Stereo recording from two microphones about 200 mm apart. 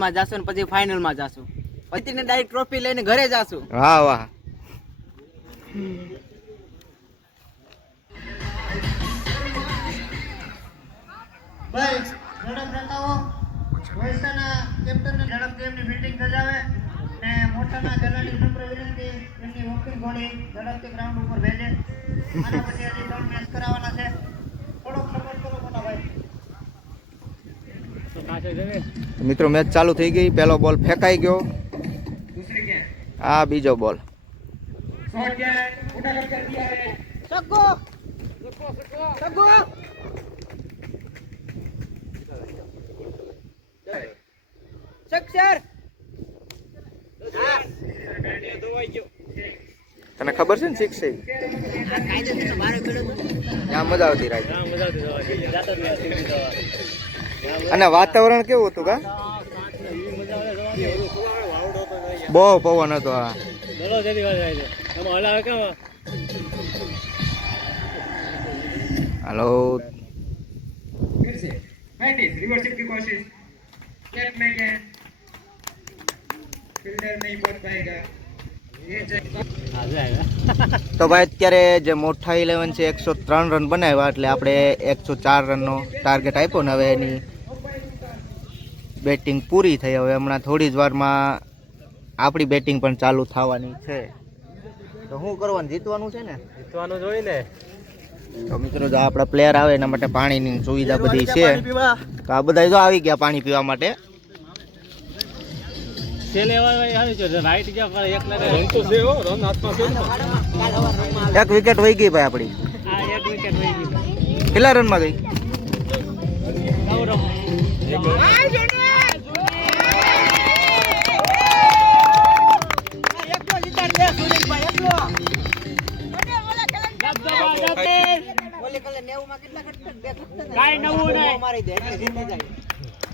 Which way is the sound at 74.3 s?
55° right (ahead or behind).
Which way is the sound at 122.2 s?
30° right (ahead or behind).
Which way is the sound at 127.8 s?
35° left (ahead or behind).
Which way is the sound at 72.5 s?
40° right (ahead or behind).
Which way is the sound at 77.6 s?
60° right (ahead or behind).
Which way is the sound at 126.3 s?
60° right (ahead or behind).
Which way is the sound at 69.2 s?
5° right (ahead or behind).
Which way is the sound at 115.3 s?
45° left (ahead or behind).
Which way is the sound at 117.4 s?
45° right (ahead or behind).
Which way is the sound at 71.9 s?
30° right (ahead or behind).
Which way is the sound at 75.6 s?
15° left (ahead or behind).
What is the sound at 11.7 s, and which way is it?
A man's voice, centre (ahead or behind).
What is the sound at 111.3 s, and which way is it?
Speech, 10° right (ahead or behind).